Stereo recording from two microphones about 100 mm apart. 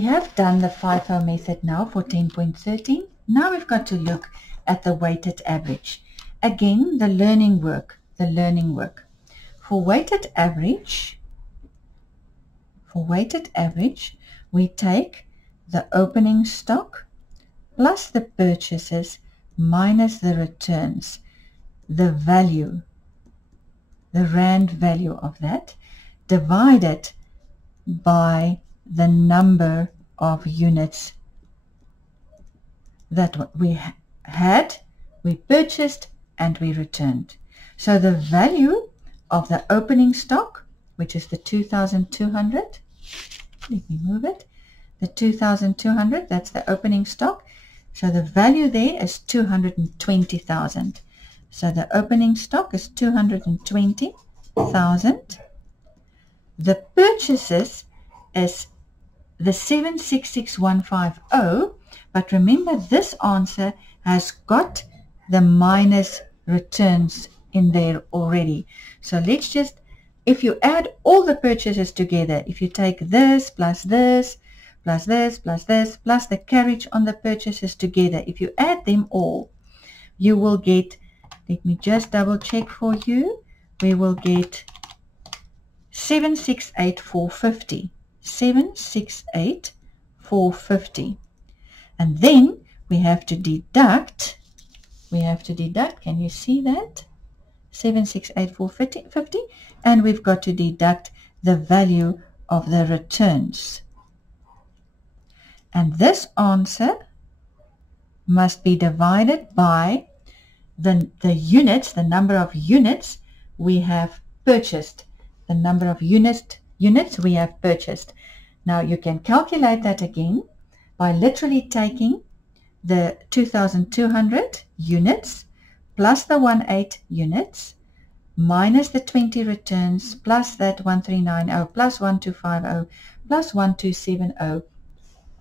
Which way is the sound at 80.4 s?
10° left (ahead or behind).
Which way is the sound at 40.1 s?
25° left (ahead or behind).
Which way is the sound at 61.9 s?
20° left (ahead or behind).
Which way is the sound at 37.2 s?
25° left (ahead or behind).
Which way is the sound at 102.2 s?
50° left (ahead or behind).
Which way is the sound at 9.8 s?
30° left (ahead or behind).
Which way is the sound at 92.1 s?
30° left (ahead or behind).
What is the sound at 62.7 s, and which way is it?
Speech, 20° left (ahead or behind).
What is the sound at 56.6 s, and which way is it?
Speech, 25° left (ahead or behind).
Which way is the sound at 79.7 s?
20° left (ahead or behind).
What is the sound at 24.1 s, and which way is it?
Speech, 35° left (ahead or behind).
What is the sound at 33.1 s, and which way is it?
Speech, 30° left (ahead or behind).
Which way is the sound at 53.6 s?
30° left (ahead or behind).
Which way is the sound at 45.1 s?
30° left (ahead or behind).